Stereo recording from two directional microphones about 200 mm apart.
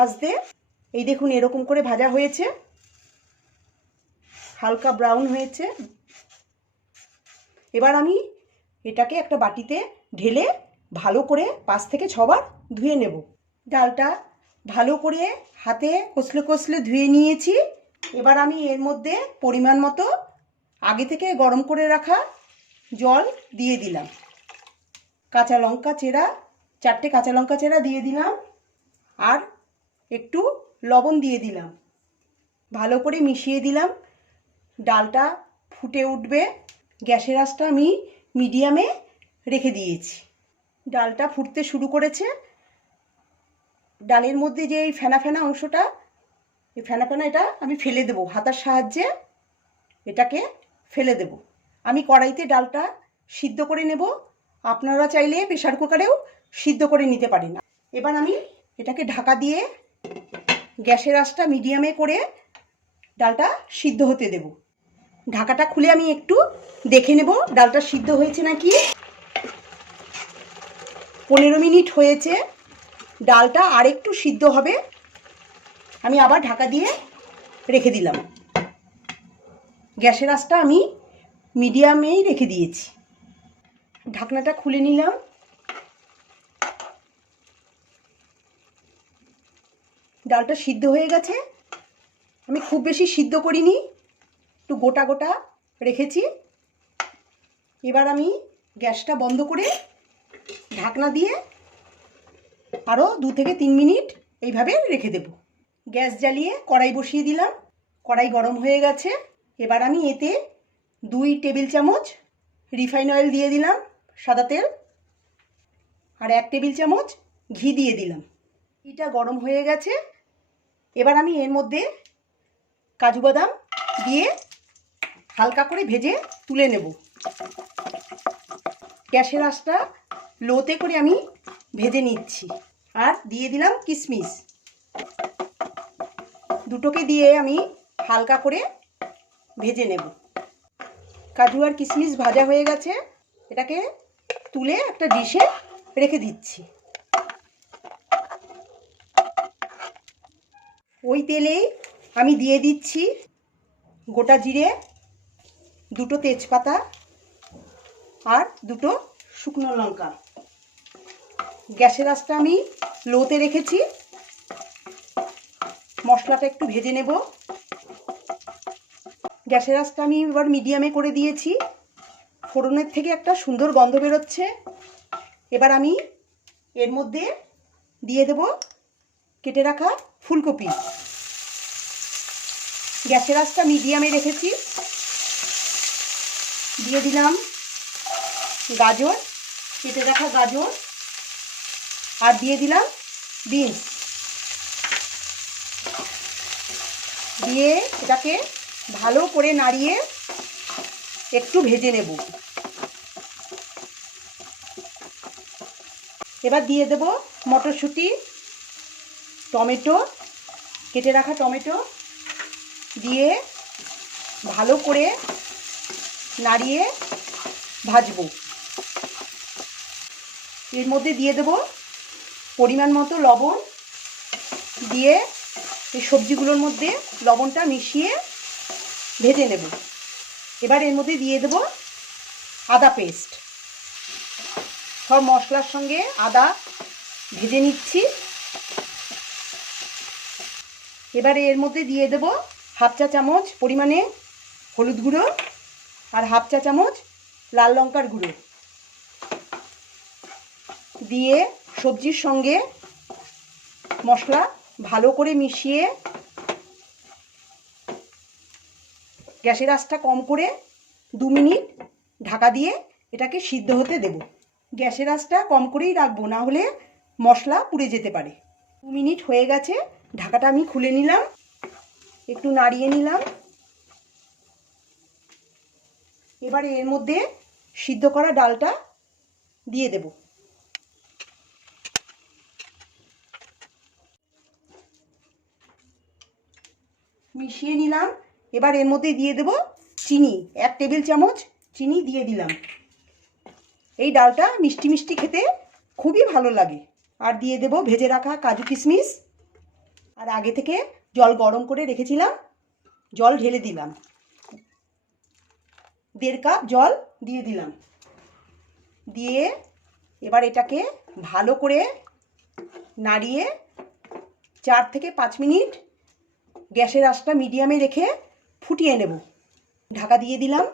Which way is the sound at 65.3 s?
45° right (ahead or behind).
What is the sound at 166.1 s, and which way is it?
Speech, 45° right (ahead or behind).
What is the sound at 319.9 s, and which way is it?
Speech, 40° right (ahead or behind).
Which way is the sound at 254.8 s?
45° right (ahead or behind).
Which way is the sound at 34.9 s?
45° right (ahead or behind).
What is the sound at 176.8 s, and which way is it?
A woman's voice, 55° right (ahead or behind).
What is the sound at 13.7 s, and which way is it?
Speech, 50° right (ahead or behind).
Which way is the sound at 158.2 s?
45° right (ahead or behind).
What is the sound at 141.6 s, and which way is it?
Speech, 45° right (ahead or behind).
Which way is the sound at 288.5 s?
45° right (ahead or behind).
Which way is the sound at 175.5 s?
45° right (ahead or behind).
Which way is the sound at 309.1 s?
45° right (ahead or behind).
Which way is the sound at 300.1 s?
35° right (ahead or behind).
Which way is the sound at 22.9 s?
45° right (ahead or behind).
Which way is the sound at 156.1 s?
45° right (ahead or behind).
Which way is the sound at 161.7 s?
45° right (ahead or behind).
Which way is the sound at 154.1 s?
45° right (ahead or behind).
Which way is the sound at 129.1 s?
45° right (ahead or behind).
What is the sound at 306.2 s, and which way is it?
Speech, 35° right (ahead or behind).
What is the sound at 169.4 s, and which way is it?
Speech, 40° right (ahead or behind).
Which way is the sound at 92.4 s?
45° right (ahead or behind).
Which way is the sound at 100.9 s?
50° right (ahead or behind).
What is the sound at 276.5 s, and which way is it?
Speech, 55° right (ahead or behind).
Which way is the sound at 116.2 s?
45° right (ahead or behind).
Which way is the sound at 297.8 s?
40° right (ahead or behind).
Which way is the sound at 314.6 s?
45° right (ahead or behind).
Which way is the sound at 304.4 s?
10° left (ahead or behind).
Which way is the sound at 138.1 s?
45° right (ahead or behind).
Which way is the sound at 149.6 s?
10° left (ahead or behind).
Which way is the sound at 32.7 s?
40° right (ahead or behind).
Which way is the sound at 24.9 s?
45° right (ahead or behind).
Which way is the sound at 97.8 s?
50° right (ahead or behind).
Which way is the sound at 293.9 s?
45° right (ahead or behind).